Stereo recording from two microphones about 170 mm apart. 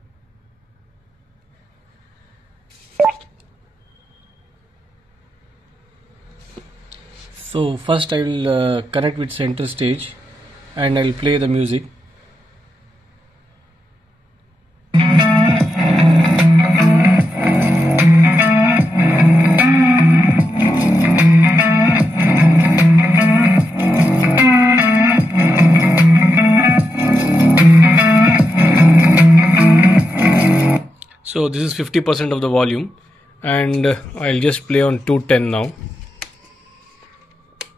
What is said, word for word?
So first I will uh, connect with center stage and I will play the music. So this is fifty percent of the volume, and uh, I'll just play on two ten now.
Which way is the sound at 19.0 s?
10° right (ahead or behind).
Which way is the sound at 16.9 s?
10° right (ahead or behind).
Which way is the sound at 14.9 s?
30° right (ahead or behind).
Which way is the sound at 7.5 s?
30° right (ahead or behind).